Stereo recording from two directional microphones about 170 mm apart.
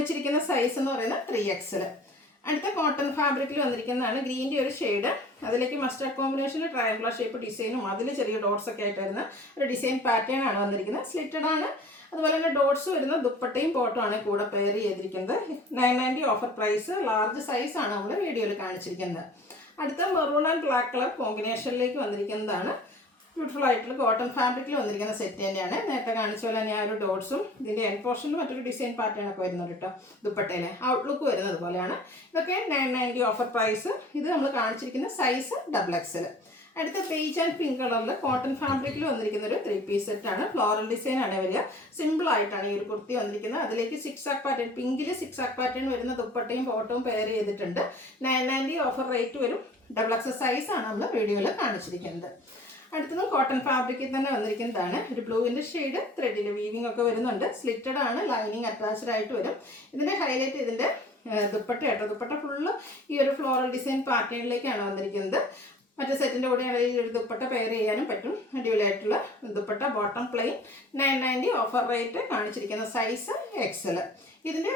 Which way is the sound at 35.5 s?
20° left (ahead or behind).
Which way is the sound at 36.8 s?
15° left (ahead or behind).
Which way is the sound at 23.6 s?
15° left (ahead or behind).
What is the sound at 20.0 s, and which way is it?
A woman's voice, 15° left (ahead or behind).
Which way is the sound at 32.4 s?
15° left (ahead or behind).